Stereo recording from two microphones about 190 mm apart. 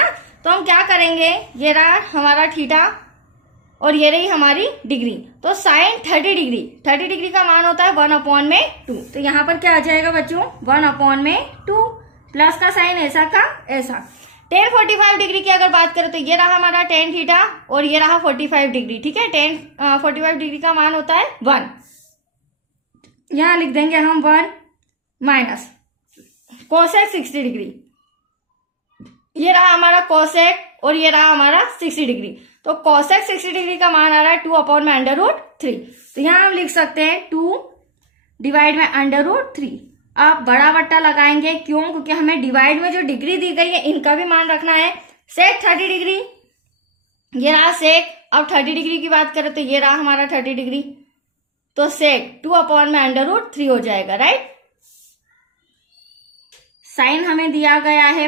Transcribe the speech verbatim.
तो हम क्या करेंगे, ये रहा हमारा थीटा और ये रही हमारी डिग्री। तो sine thirty degree thirty degree का मान होता है वन अपॉन में टू। तो यहाँ पर क्या आ जाएगा बच्चों, वन अपॉन में टू, प्लस का साइन ऐसा का ऐसा। टेन फोर्टी फाइव डिग्री की अगर बात करें तो ये रहा हमारा टेन थीटा और ये रहा फोर्टी फाइव डिग्री। ठीक है, टेन फोर्टी फाइव डिग्री का मान होता है वन। यहाँ लिख देंगे हम one minus cosec sixty degree. ये रहा हमारा कोसेक और ये रहा हमारा सिक्सटी डिग्री। तो कोसेक सिक्सटी डिग्री का मान आ रहा है टू अपॉन में अंडर रूट थ्री। तो यहाँ हम लिख सकते हैं टू डिवाइड में अंडर रूट थ्री। आप बड़ा बट्टा लगाएंगे, क्यों? क्योंकि हमें डिवाइड में जो डिग्री दी गई है इनका भी मान रखना है। सेक थर्टी डिग्री, ये रहा सेक। अब थर्टी डिग्री की बात करें तो ये रहा हमारा थर्टी डिग्री। तो सेक टू अपॉन में अंडर रूट थ्री हो जाएगा, राइट। साइन हमें दिया गया है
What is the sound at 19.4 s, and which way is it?
A child's voice, 40° right (ahead or behind).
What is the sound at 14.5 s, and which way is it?
A woman's voice, 35° right (ahead or behind).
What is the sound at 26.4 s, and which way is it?
A woman's voice, 35° right (ahead or behind).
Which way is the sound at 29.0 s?
35° right (ahead or behind).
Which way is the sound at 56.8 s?
60° right (ahead or behind).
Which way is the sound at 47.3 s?
40° right (ahead or behind).